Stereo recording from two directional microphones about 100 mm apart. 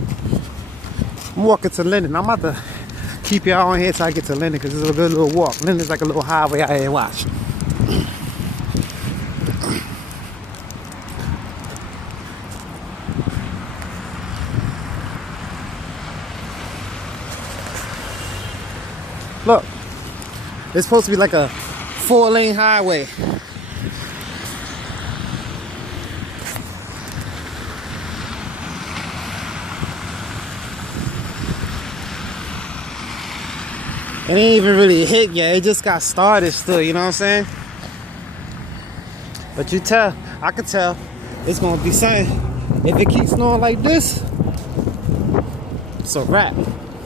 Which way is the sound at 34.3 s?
60° right (ahead or behind).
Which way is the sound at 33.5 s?
15° left (ahead or behind).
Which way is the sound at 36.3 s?
20° right (ahead or behind).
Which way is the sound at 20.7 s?
45° right (ahead or behind).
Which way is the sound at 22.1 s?
85° right.